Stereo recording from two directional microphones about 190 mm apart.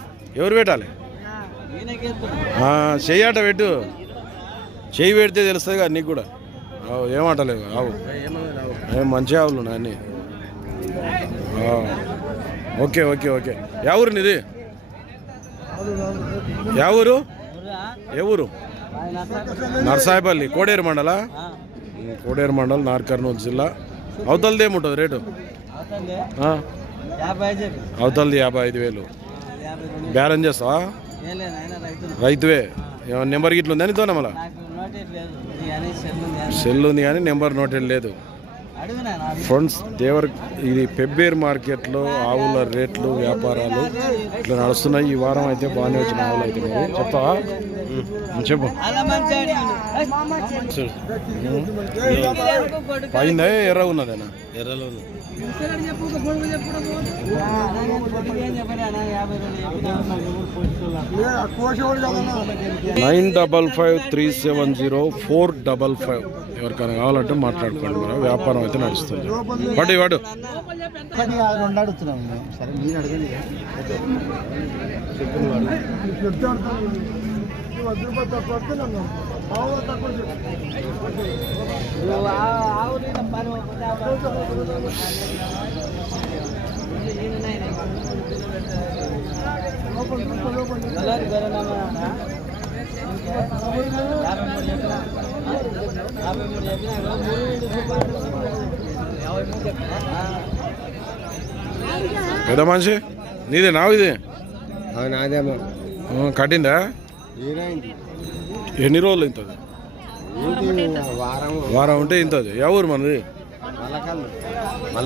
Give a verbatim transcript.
ఎవరు పెట్టాలి? చెయ్యి అట పెట్టు, చెయ్యి పెడితే తెలుస్తుంది కదా నీకు కూడా. ఏమంటలేదు ఆవు, ఏం మంచి ఆవులు ఉన్నాయి అన్నీ. Okay okay okay. యా ఊరు నీది? యా ఊరు? ఏ ఊరు? నర్సాయపల్లి, కోడేరు మండల. కోడేరు మండల్, నార్ కర్నూలు జిల్లా. అవతలది ఏముంటుంది రేటు? అవతలది యాభై ఐదు వేలు. బ్యాలెన్స్ చేస్తావా? రైతువే. నెంబర్ గిట్ల ఉందా నీతోనే? మళ్ళా సెల్ ఉంది కానీ నెంబర్ నోటెడ్ లేదు. ఫ్రెండ్స్, దేవర్ ఇది పెబ్బేరు మార్కెట్లో ఆవుల రేట్లు వ్యాపారాలు ఇట్లా నడుస్తున్నాయి. ఈ వారం అయితే బాగానే వచ్చిన ఆవులు అయితే మరి చెప్తావా? చెప్పు. పైందా ఎర్ర ఉన్నదేనా? ఎర్రలో nine double five three seven zero four double five ఎవరికైనా కావాలంటే మాట్లాడుకోండి. మనం వ్యాపారం అయితే నడుస్తుంది. వాడు వాడు పెద్ద మనిషి నీదే నావు? ఇది నాదేమో. కట్టిందా? ఎన్ని రోజులు ఇంతది? వారం ఉంటే ఇంతది. ఎవరు మనది?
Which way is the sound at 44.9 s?
5° left (ahead or behind).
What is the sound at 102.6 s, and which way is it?
Speech, 5° right (ahead or behind).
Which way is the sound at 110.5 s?
35° right (ahead or behind).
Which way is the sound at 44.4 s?
10° right (ahead or behind).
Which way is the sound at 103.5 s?
10° left (ahead or behind).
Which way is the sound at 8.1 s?
55° right (ahead or behind).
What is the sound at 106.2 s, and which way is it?
Speech, 5° left (ahead or behind).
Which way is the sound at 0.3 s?
10° left (ahead or behind).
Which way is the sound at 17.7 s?
Centre (ahead or behind).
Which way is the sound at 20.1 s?
5° right (ahead or behind).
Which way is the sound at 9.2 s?
5° right (ahead or behind).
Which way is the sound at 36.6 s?
10° right (ahead or behind).